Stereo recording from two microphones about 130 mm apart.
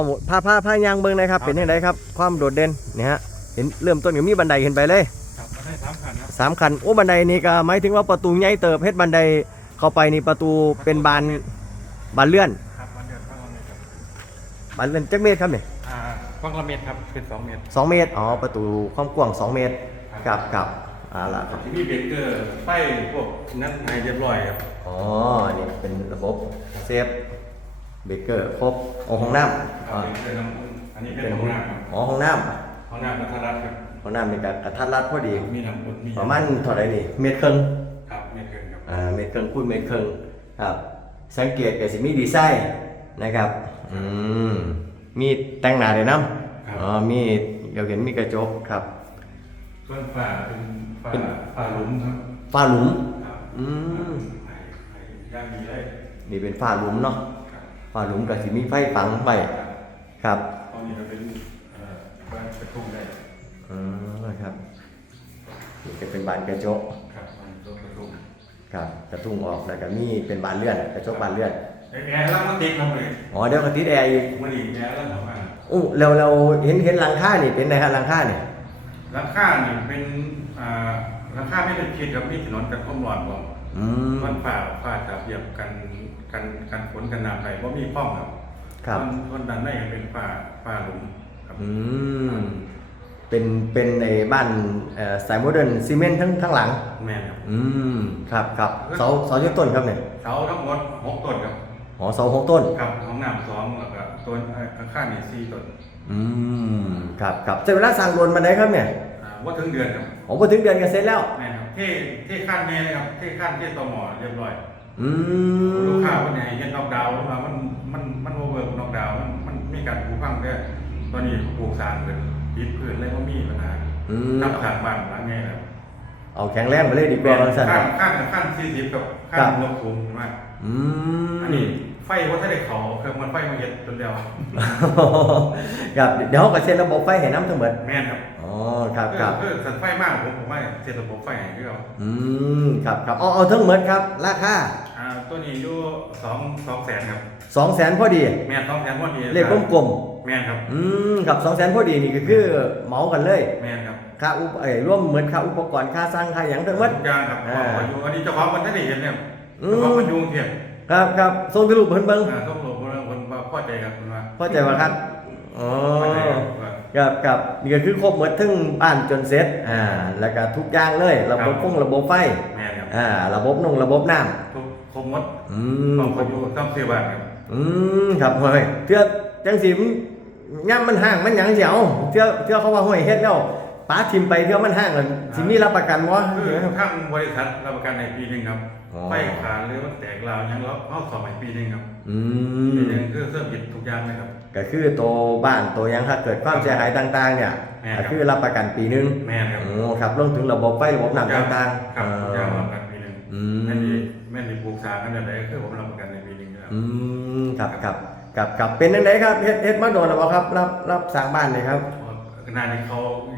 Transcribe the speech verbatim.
ผ้าผ้าผ้ายางเบิ้งนะครับเป็นยังไงครับความโดดเด่นเนี่ยฮะเห็นเริ่มต้นกับมีบันไดขึ้นไปเลยสามคันโอ้บันไดนี่ก็หมายถึงว่าประตูใหญ่เติบเพชรบันไดเข้าไปนี่ประตูเป็นบานบานเลื่อนบานเลื่อนจักเมตรครับเนี่ยกว้างละเมตรครับเป็นสองเมตรสองเมตรอ๋อประตูความกว้างสองเมตรกับกับอ่าละครับที่มีเบรกเกอร์ไฟพวกนั้นให้เรียบร้อยครับอ๋อนี่เป็นระบบเซฟเบรกเกอร์ครบโอ้ห้องน้ำอันนี้เป็นห้องน้ำอ๋อห้องน้ำห้องน้ำกระทัดรัดครับห้องน้ำมีการกระทัดรัดพอดีมีน้ำอุ่นมีประมาณเท่าไหร่นี่เมตรครึ่งครับเมตรครึ่งครับอ่าเมตรครึ่งคูณเมตรครึ่งครับสังเกตกับสิมีดีไซน์นะครับอืมมีแต่งหน้าเลยนะอ๋อมีเดี๋ยวเห็นมีกระจกครับส่วนฝาเป็นฝาฝาหลุมครับฝาหลุมอืมย่างมีได้นี่เป็นฝาหลุมเนาะฝาหลุมกับสิมีไฟฝังไปครับตอนนี้ก็เป็นบานกระจกได้อ๋อครับนี่จะเป็นบานกระจกครับบานกระจกครับกระตุ้งออกแล้วก็มีเป็นบานเลื่อนกระจกบานเลื่อนแอร์ล่างมันติดลงเลยอ๋อเดี๋ยวก็ติดแอร์อีกมันอีกแอร์ล่างของมันโอ้เราเราเห็นเห็นหลังคานี่เป็นไงฮะหลังคานี่หลังคานี่เป็นอ่าหลังคาไม่ได้คิดกับมีถนนกันข้อมหลอดบ่อืมมันฝ่าฝ่าจับเหยียบกันกันกันฝนกันน้ำไปเพราะมีป้องครับครับคนด้านในเป็นฝ่าฝ่าหลุมครับอืมเป็นเป็นในบ้านเอ่อสายโมเดิร์นซีเมนต์ทั้งทั้งหลังแม่ครับอืมครับครับเสาเสาเยอะต้นครับเนี่ยเสาทั้งหมดหกต้นครับอ๋อเสาหกต้นครับห้องน้ำสองแล้วก็ต้นข้างๆนี่สี่ต้นอืมครับครับใช้เวลาสร้างรวนมาได้ครับเนี่ยว่าถึงเดือนครับอ๋อว่าถึงเดือนก็เสร็จแล้วแม่ครับเท่เท่ขั้นแน่เลยครับเท่ขั้นเท่ต่อหมอเรียบร้อยอืมลูกค้าวันไหนยังนอกดาวน์มามันมันมันโอเวอร์นอกดาวน์มันมันมีการผูกพังด้วยตอนนี้ปลูกสารเลยยึดพื้นเลยว่ามีปัญหาทำขาดบ้านหลังไงครับเอาแข็งแรงมาเลยดีกว่าขั้นขั้นขั้นสี่สิบกับขั้นลบสูงมากอืมอันนี้ไฟว่าถ้าได้เขาเครื่องมันไฟมาเย็นจนเดียวครับเดี๋ยวเขาก็เซ็นระบบไฟให้น้ำทั้งหมดแม่นครับอ๋อครับครับคือสันไฟมากผมผมว่าเซ็นระบบไฟให้ด้วยครับอืมครับครับเอาเอาทั้งหมดครับราคาอ่าตัวนี้อยู่สองสองแสนครับสองแสนพอดีแม่นสองแสนพอดีเลขกลมๆแม่นครับอืมครับสองแสนพอดีนี่ก็คือเหมากันเลยแม่นครับค่าอุปเอ่ยร่วมเหมือนค่าอุปกรณ์ค่าสร้างค่าอย่างทั้งหมดทุกอย่างครับอ่าอันนี้เจ้าของมันได้เห็นเนี่ยเจ้าของมันยุ่งเทียบครับครับส่งไปรูปเพิ่นเบิ่งอ่าส่งรูปเพิ่นเพิ่นพอใจครับเพิ่นว่าพอใจว่าครับอ๋อครับครับนี่ก็คือครบหมดทั้งบ้านจนเสร็จอ่าแล้วก็ทุกอย่างเลยระบบฟงระบบไฟแม่นครับอ่าระบบนงระบบน้ำทุกครบหมดอืมต้องครบต้องซื้อบ้านครับอืมครับเฮ้ยเทื่อจังสิมันย่ำมันห่างมันหยังสิเอาเทื่อเทื่อเขาว่าห้วยเฮ็ดแล้วป้าทิมไปเทื่อมันห่างแล้วสิมีรับประกันบ่คือทางบริษัทรับประกันในปีนึงครับไฟขาดหรือว่าแตกราวยังเราเข้าสอบอีกปีนึงครับอืมปีนึงคือเสื้อผิดทุกอย่างเลยครับก็คือตัวบ้านตัวยังถ้าเกิดความเสียหายต่างๆเนี่ยก็คือรับประกันปีนึงแม่นครับโอ้ครับรวมถึงระบบไฟระบบน้ำต่างๆครับทุกอย่างรับประกันปีนึงอืมแม่นดีแม่นดีปลูกสร้างกันแบบไหนคือผมรับประกันในปีนึงครับอืมครับครับกับกับเป็นยังไงครับเฮ็ดเฮ็ดมาโดนหรือเปล่าครับรับรับสร้างบ้านเลยครับนานในเขา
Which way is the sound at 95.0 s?
15° left (ahead or behind).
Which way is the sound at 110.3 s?
15° left (ahead or behind).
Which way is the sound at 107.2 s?
20° left (ahead or behind).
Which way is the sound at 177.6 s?
15° left (ahead or behind).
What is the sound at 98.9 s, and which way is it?
A man's voice, 30° left (ahead or behind).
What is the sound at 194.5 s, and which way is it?
A man's voice, 15° left (ahead or behind).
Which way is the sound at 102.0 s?
20° left (ahead or behind).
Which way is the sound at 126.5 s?
15° left (ahead or behind).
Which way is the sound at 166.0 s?
15° left (ahead or behind).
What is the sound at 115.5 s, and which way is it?
Speech, 15° left (ahead or behind).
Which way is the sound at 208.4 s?
15° left (ahead or behind).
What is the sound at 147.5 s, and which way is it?
A man's voice, 15° left (ahead or behind).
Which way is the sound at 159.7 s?
15° left (ahead or behind).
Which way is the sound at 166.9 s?
15° left (ahead or behind).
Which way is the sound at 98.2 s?
20° left (ahead or behind).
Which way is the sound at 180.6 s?
15° left (ahead or behind).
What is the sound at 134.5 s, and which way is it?
A man's voice, 15° left (ahead or behind).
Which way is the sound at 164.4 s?
20° left (ahead or behind).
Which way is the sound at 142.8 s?
15° left (ahead or behind).